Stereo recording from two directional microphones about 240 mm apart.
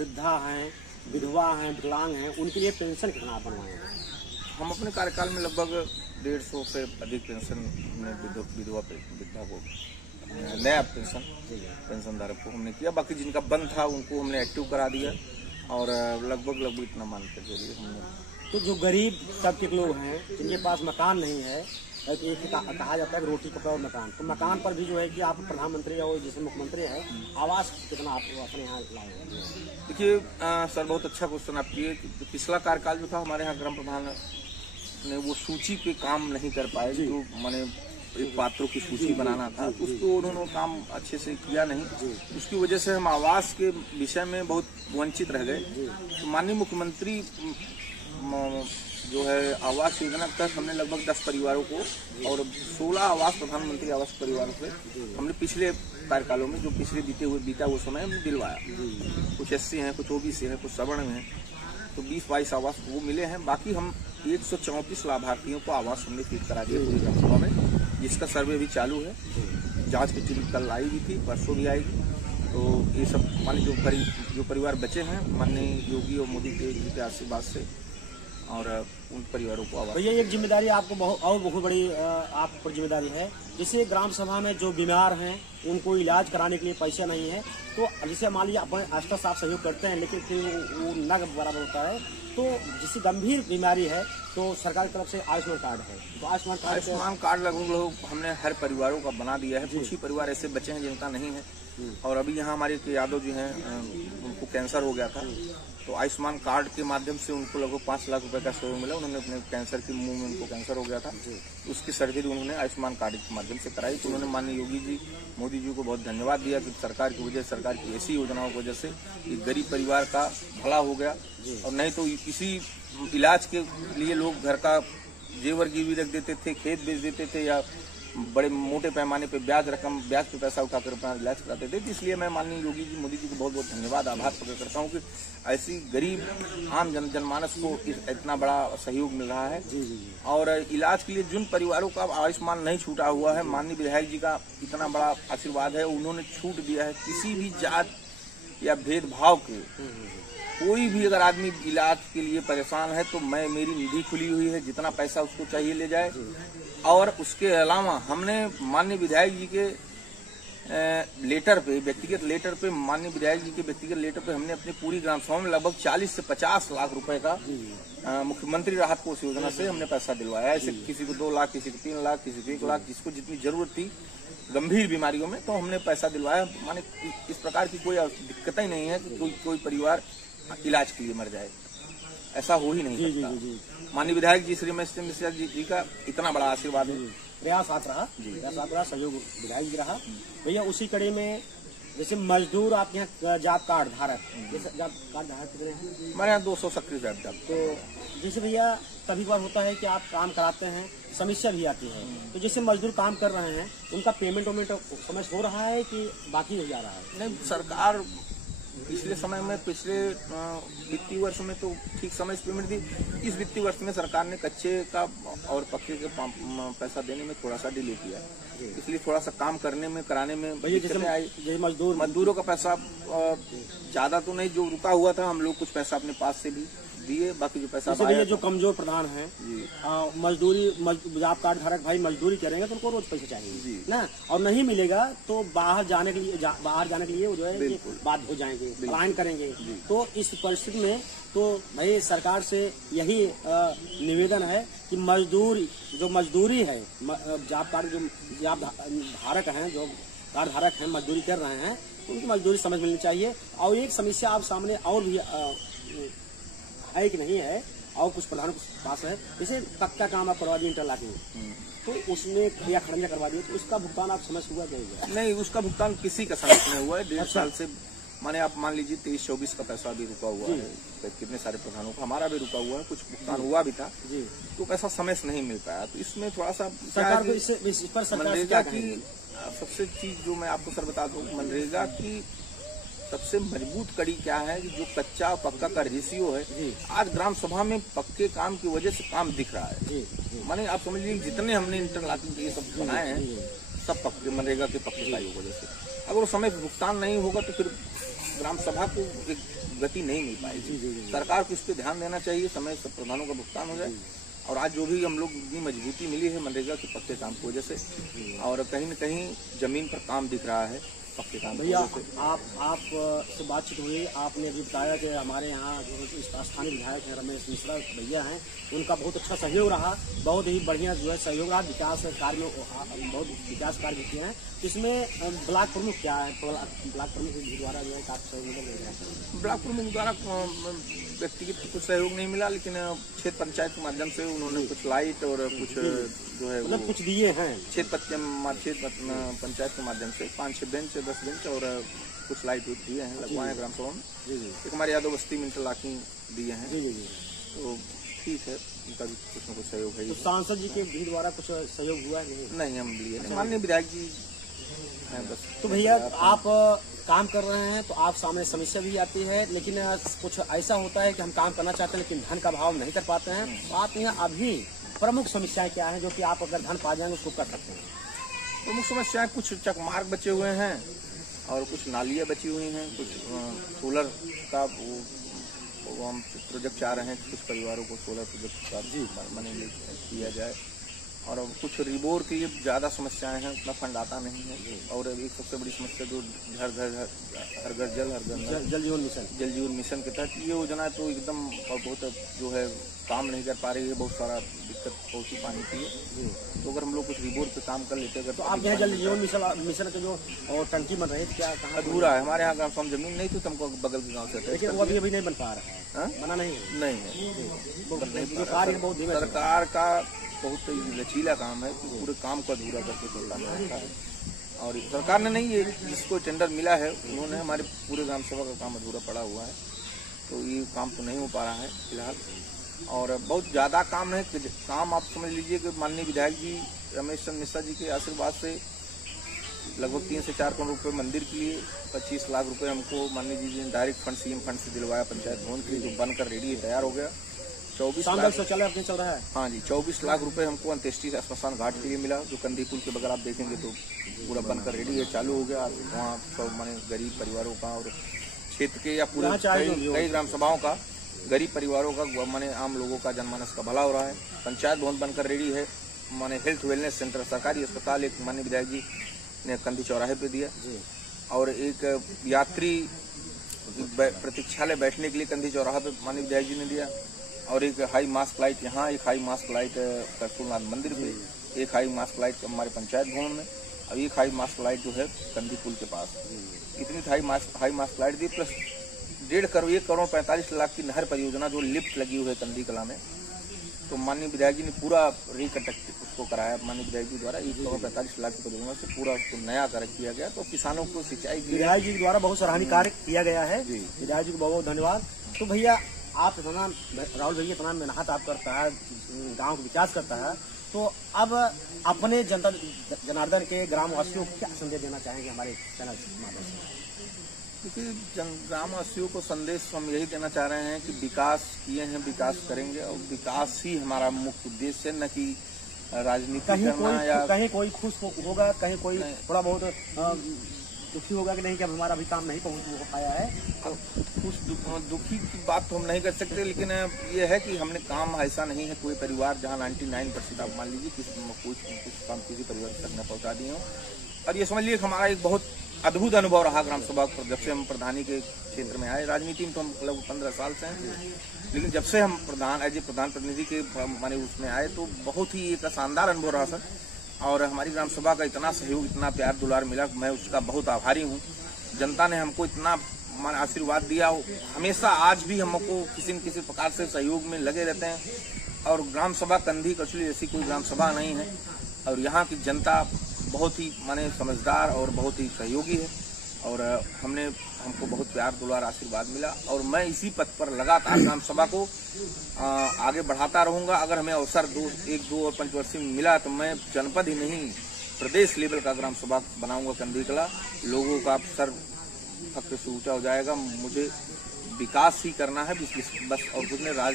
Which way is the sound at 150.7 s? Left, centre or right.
Centre.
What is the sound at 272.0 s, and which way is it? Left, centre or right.
Speech, centre.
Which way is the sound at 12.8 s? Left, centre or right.
Centre.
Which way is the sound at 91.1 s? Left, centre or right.
Left.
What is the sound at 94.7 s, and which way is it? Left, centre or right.
Speech, left.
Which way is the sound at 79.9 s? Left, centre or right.
Left.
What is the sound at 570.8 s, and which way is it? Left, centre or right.
Speech, centre.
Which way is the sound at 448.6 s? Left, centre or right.
Centre.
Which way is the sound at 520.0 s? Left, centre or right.
Centre.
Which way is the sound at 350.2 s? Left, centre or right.
Left.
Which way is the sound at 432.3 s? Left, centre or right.
Centre.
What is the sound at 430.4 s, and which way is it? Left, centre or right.
Speech, centre.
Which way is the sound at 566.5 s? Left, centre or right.
Centre.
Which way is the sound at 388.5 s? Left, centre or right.
Centre.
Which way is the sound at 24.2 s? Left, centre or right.
Left.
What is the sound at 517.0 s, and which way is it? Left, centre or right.
Speech, centre.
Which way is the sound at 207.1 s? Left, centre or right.
Centre.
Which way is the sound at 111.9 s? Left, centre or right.
Centre.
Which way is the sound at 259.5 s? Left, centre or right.
Left.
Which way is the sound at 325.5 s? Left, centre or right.
Left.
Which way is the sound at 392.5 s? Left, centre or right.
Centre.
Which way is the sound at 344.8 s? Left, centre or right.
Centre.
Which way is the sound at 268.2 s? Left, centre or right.
Centre.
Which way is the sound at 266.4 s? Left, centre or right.
Left.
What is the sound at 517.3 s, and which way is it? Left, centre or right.
Speech, centre.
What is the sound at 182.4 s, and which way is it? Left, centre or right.
A man's voice, centre.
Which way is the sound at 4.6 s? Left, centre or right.
Centre.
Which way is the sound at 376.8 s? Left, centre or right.
Centre.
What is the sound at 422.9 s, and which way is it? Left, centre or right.
Speech, centre.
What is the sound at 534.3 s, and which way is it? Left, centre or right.
Speech, centre.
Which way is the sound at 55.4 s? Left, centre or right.
Centre.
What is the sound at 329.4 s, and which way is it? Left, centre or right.
Speech, centre.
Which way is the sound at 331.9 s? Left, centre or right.
Centre.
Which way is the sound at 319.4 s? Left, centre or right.
Left.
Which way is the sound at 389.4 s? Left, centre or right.
Centre.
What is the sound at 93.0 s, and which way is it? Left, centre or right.
A man's voice, left.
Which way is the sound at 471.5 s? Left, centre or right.
Centre.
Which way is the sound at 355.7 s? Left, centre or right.
Left.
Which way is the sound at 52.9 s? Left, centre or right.
Centre.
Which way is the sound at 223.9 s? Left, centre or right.
Centre.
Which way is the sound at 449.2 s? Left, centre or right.
Centre.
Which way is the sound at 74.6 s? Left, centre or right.
Centre.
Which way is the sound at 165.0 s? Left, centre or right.
Centre.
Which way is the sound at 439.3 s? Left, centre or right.
Centre.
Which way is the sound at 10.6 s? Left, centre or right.
Centre.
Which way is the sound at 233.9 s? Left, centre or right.
Left.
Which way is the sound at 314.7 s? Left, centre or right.
Left.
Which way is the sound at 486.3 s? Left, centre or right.
Centre.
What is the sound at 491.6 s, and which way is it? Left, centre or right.
Speech, left.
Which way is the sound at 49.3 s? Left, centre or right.
Centre.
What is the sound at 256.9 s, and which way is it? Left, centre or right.
Speech, left.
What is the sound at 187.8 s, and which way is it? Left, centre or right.
Speech, left.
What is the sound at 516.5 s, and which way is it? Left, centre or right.
Speech, centre.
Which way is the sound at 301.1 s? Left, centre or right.
Centre.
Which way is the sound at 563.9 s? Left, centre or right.
Centre.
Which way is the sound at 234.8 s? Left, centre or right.
Left.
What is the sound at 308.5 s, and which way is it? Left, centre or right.
Speech, centre.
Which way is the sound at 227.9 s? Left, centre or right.
Left.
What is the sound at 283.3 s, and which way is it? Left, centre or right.
Speech, centre.